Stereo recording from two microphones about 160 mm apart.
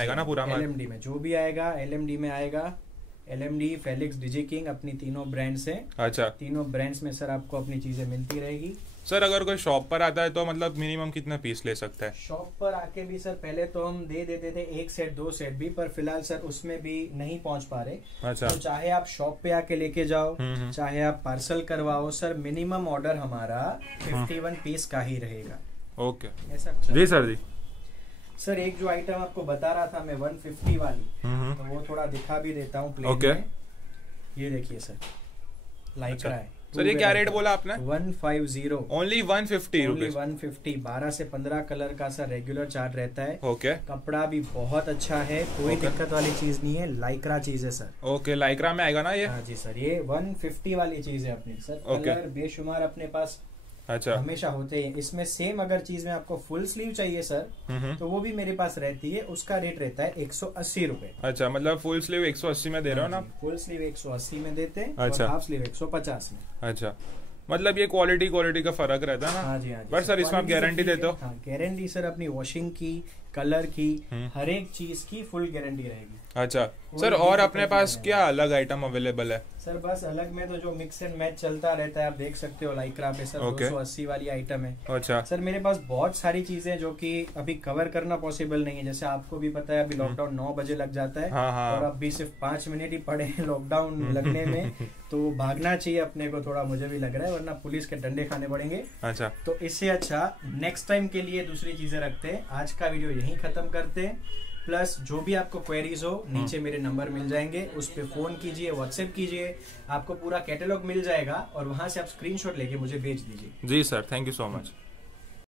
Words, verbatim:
आएगा ना पूरा एलएमडी में, जो भी आएगा एलएमडी में आएगा। एलएमडी, फेलिक्स, डिजिकिंग, अपनी तीनों ब्रांड्स हैं। अच्छा, तीनों ब्रांड्स में सर आपको अपनी चीजें मिलती रहेगी। सर अगर कोई शॉप पर आता है तो मतलब मिनिमम कितना पीस ले सकता है? शॉप पर आके भी सर पहले तो हम दे देते थे एक सेट दो सेट भी, पर फिलहाल सर उसमें भी नहीं पहुंच पा रहे। अच्छा। तो चाहे आप शॉप पे आके लेके जाओ, चाहे आप पार्सल करवाओ, सर मिनिमम ऑर्डर हमारा फिफ्टी वन पीस का ही रहेगा। ओके, ऐसा जी सर जी। सर एक जो आइटम आपको बता रहा था मैं वन फिफ्टी वाली, तो वो थोड़ा दिखा भी देता हूँ प्लेन okay. में। ये देखिए सर, लाइक्रा है सर। ये क्या रेट बोला आपने? One fifty only one fifty rupees one fifty बारह से पंद्रह कलर का सर रेगुलर चार्ट रहता है। Okay okay. कपड़ा भी बहुत अच्छा है, कोई okay. दिक्कत वाली चीज नहीं है, लाइक्रा चीज है सर। ओके okay, लाइक्रा में आएगा ना ये? हाँ जी सर, ये वन फिफ्टी वाली चीज है अपनी सर। okay. कलर बेशुमार अपने पास अच्छा हमेशा होते हैं। इसमें सेम अगर चीज में आपको फुल स्लीव चाहिए सर तो वो भी मेरे पास रहती है, उसका रेट रहता है एक सौ अस्सी रूपए। अच्छा, मतलब फुल स्लीव एक सौ अस्सी में दे रहे हो ना? फुल स्लीव एक सौ अस्सी में देते हैं। अच्छा। और हाफ स्लीव एक सौ पचास में। अच्छा, मतलब ये क्वालिटी क्वालिटी का फर्क रहता है ना? हाँ जी हाँ जी। पर सर इसमें आप गारंटी देते हो? हाँ, गारंटी सर अपनी वॉशिंग की, कलर की, हर एक चीज की फुल गारंटी रहेगी। अच्छा सर, और अपने पास क्या अलग आइटम अवेलेबल है? सर बस अलग में तो जो मिक्स एंड मैच चलता रहता है, आप देख सकते हो लाइक्रा पे सर okay. दो सौ अस्सी वाली आइटम है। अच्छा सर, मेरे पास बहुत सारी चीजें जो कि अभी कवर करना पॉसिबल नहीं है। जैसे आपको भी पता है अभी लॉकडाउन नौ बजे लग जाता है। हाँ हाँ। और अभी सिर्फ पांच मिनट ही पड़े हैं लॉकडाउन लगने में, तो भागना चाहिए अपने को थोड़ा, मुझे भी लग रहा है, वरना पुलिस के डंडे खाने पड़ेंगे। अच्छा, तो इससे अच्छा नेक्स्ट टाइम के लिए दूसरी चीजें रखते हैं। आज का वीडियो यहीं खत्म करते हैं। प्लस जो भी आपको क्वेरीज हो नीचे मेरे नंबर मिल जाएंगे, उस पे फोन कीजिए, व्हाट्सएप कीजिए, आपको पूरा कैटलॉग मिल जाएगा और वहां से आप स्क्रीनशॉट लेके मुझे भेज दीजिए। जी sir, thank you so much.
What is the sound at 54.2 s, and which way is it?
Speech, 25° right (ahead or behind).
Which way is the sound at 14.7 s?
10° left (ahead or behind).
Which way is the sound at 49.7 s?
15° right (ahead or behind).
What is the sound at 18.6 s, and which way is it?
Speech, 30° right (ahead or behind).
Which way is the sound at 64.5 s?
20° right (ahead or behind).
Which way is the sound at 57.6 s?
5° right (ahead or behind).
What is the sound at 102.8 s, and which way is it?
Speech, 5° right (ahead or behind).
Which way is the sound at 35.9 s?
Centre (ahead or behind).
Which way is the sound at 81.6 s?
20° left (ahead or behind).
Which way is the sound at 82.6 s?
5° left (ahead or behind).